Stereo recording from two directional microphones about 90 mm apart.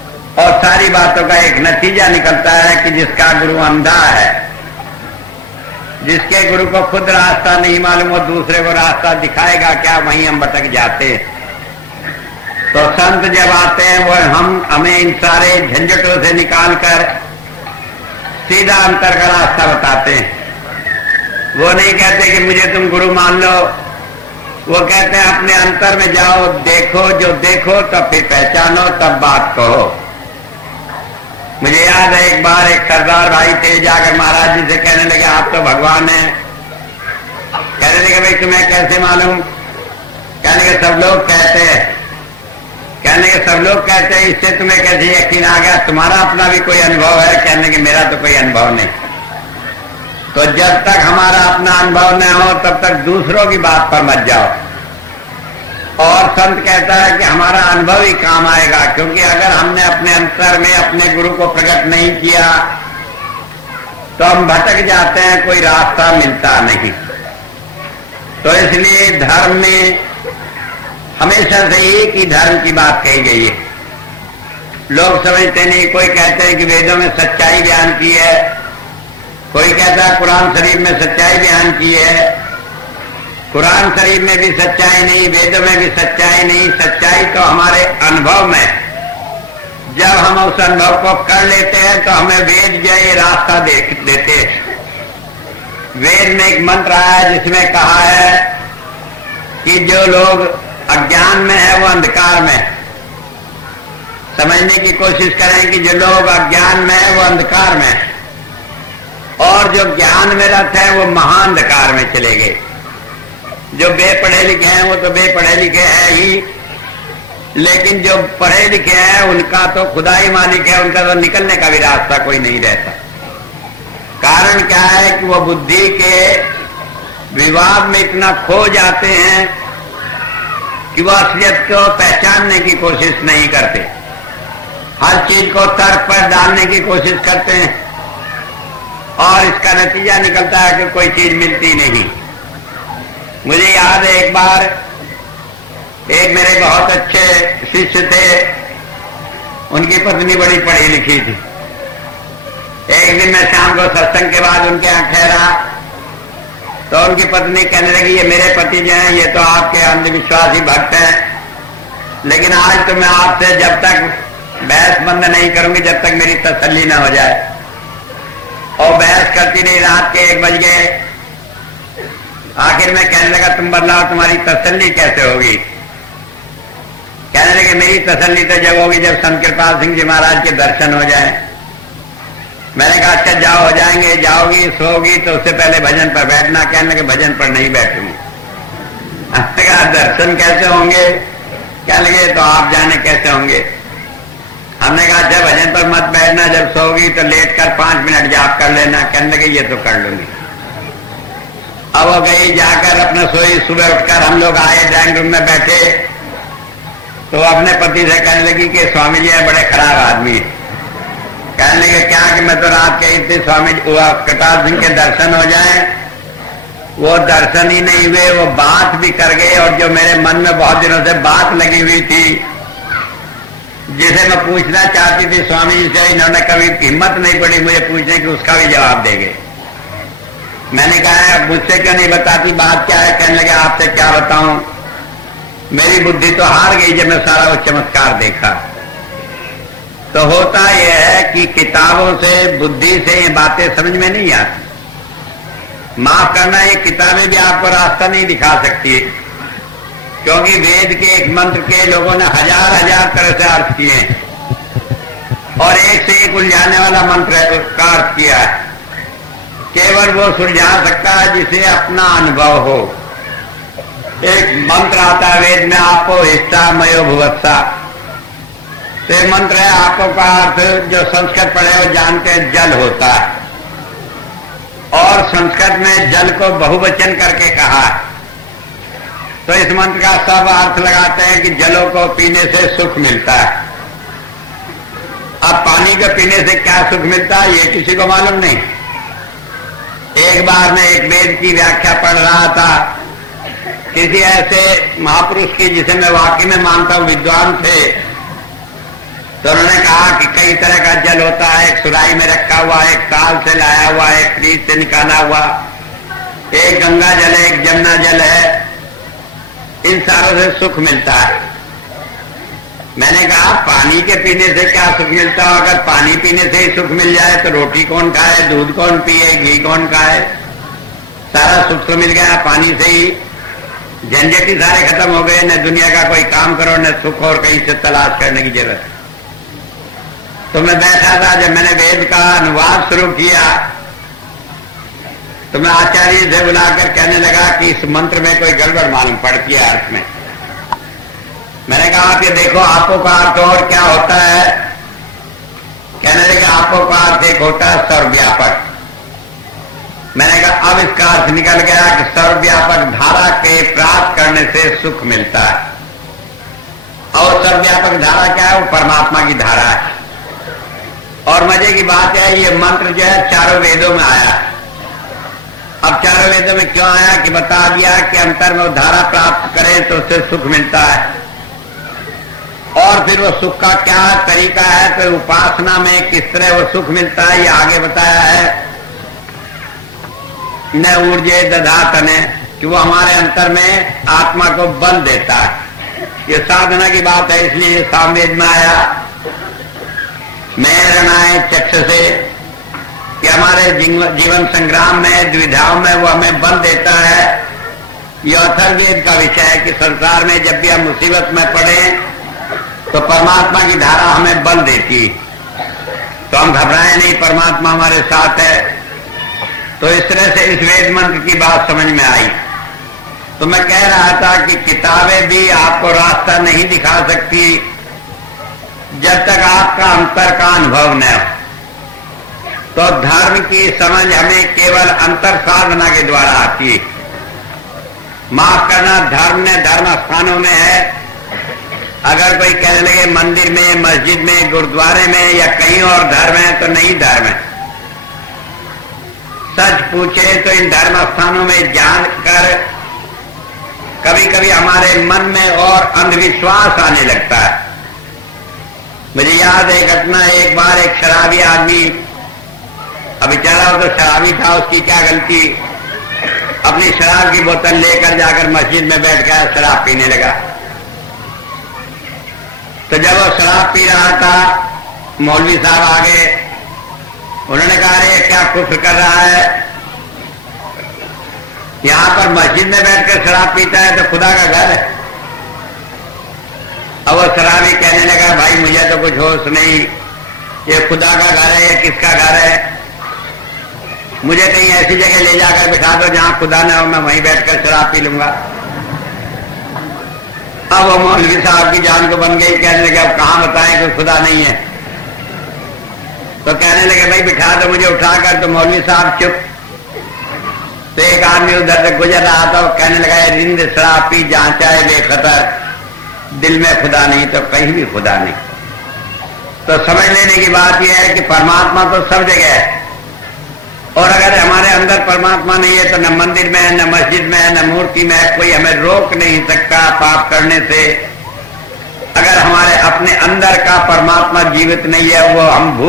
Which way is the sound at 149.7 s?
40° left (ahead or behind).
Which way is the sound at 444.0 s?
35° left (ahead or behind).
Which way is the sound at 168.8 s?
35° left (ahead or behind).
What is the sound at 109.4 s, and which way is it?
A man's voice, 35° left (ahead or behind).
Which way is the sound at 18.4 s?
35° left (ahead or behind).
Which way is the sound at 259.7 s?
40° left (ahead or behind).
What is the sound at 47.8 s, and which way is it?
A man's voice, 35° left (ahead or behind).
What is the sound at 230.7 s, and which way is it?
A man's voice, 40° left (ahead or behind).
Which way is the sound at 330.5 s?
40° left (ahead or behind).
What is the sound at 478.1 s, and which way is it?
A man's voice, 40° left (ahead or behind).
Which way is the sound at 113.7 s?
30° left (ahead or behind).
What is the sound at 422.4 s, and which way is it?
A man's voice, 35° left (ahead or behind).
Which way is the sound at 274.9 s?
35° left (ahead or behind).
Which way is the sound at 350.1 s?
40° left (ahead or behind).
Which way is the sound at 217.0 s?
35° left (ahead or behind).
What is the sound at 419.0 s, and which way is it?
A man's voice, 40° left (ahead or behind).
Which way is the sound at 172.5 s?
35° left (ahead or behind).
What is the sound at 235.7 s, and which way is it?
A man's voice, 45° left (ahead or behind).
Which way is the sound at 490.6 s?
35° left (ahead or behind).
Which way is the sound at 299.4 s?
45° left (ahead or behind).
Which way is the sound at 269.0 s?
45° left (ahead or behind).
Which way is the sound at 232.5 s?
55° left (ahead or behind).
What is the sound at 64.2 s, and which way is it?
A man's voice, 35° left (ahead or behind).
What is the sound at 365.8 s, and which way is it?
A man's voice, 40° left (ahead or behind).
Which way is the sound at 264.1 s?
40° left (ahead or behind).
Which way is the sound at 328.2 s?
35° left (ahead or behind).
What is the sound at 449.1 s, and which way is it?
A man's voice, 40° left (ahead or behind).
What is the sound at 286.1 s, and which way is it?
A man's voice, 35° left (ahead or behind).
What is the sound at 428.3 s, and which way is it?
A man's voice, 40° left (ahead or behind).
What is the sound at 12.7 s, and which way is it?
A man's voice, 35° left (ahead or behind).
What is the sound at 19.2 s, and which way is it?
A man's voice, 40° left (ahead or behind).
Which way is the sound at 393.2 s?
40° left (ahead or behind).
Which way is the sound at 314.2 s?
30° left (ahead or behind).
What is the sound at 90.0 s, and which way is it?
A man's voice, 40° left (ahead or behind).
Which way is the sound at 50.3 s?
45° left (ahead or behind).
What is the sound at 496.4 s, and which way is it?
A man's voice, 45° left (ahead or behind).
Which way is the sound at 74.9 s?
45° left (ahead or behind).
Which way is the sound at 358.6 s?
40° left (ahead or behind).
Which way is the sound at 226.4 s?
35° left (ahead or behind).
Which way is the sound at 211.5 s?
40° left (ahead or behind).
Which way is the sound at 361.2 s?
35° left (ahead or behind).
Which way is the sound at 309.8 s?
40° left (ahead or behind).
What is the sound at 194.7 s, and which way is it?
A man's voice, 35° left (ahead or behind).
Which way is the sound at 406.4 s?
35° left (ahead or behind).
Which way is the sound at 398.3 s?
50° left (ahead or behind).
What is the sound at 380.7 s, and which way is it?
A man's voice, 45° left (ahead or behind).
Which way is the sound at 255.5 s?
35° left (ahead or behind).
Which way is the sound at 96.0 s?
35° left (ahead or behind).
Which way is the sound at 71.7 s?
40° left (ahead or behind).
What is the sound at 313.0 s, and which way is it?
Speech, 45° left (ahead or behind).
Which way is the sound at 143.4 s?
30° left (ahead or behind).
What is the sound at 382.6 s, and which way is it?
A man's voice, 55° left (ahead or behind).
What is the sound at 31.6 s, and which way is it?
A man's voice, 35° left (ahead or behind).